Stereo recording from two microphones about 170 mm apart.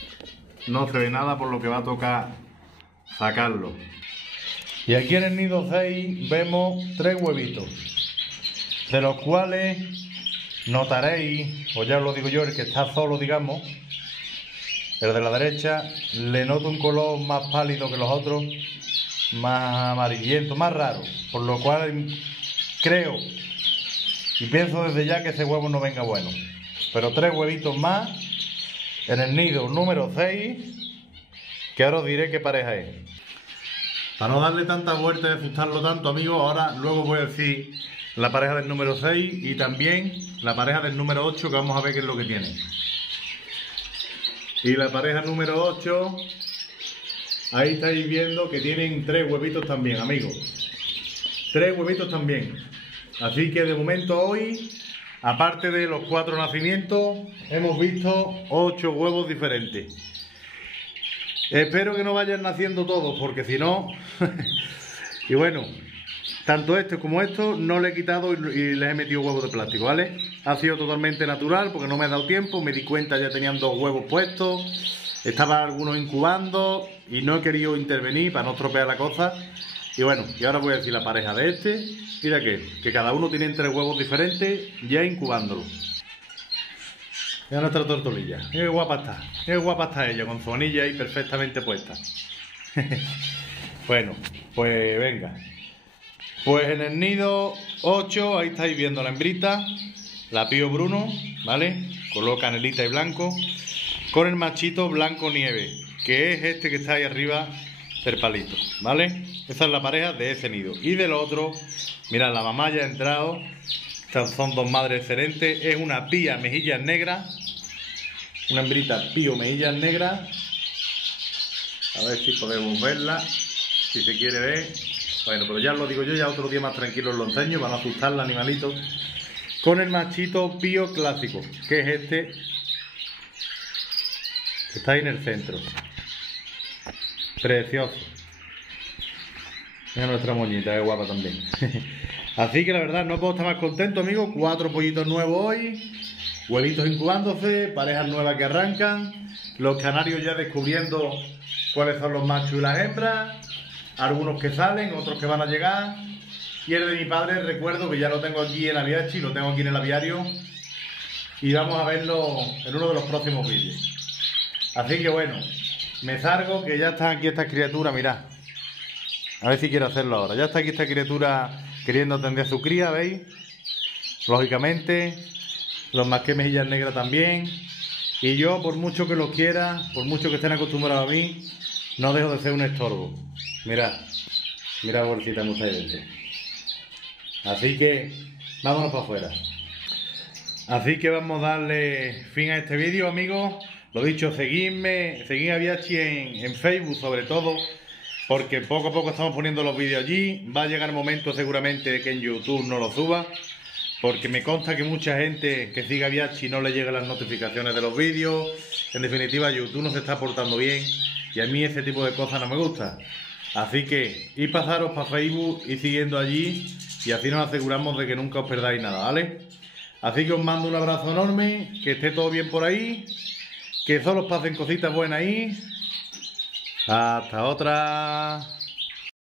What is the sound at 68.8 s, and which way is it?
Speech, 10° right (ahead or behind).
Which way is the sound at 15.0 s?
Centre (ahead or behind).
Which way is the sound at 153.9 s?
Centre (ahead or behind).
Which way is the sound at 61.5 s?
5° left (ahead or behind).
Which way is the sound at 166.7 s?
20° left (ahead or behind).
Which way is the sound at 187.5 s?
25° right (ahead or behind).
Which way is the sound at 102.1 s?
10° left (ahead or behind).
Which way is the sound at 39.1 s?
25° right (ahead or behind).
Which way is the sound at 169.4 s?
20° left (ahead or behind).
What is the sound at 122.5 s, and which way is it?
A man's voice, 5° left (ahead or behind).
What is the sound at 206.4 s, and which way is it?
A man's voice, 5° left (ahead or behind).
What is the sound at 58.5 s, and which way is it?
A man's voice, 15° left (ahead or behind).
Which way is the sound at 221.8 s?
10° left (ahead or behind).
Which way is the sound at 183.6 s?
20° right (ahead or behind).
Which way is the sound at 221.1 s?
30° left (ahead or behind).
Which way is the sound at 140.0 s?
10° left (ahead or behind).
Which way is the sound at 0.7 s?
5° left (ahead or behind).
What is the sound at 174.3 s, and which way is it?
Speech, 15° left (ahead or behind).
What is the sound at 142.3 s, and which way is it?
A man's voice, 5° left (ahead or behind).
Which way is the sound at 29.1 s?
10° right (ahead or behind).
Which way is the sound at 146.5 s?
20° right (ahead or behind).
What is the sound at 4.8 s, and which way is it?
Speech, 15° right (ahead or behind).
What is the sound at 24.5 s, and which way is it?
A man's voice, centre (ahead or behind).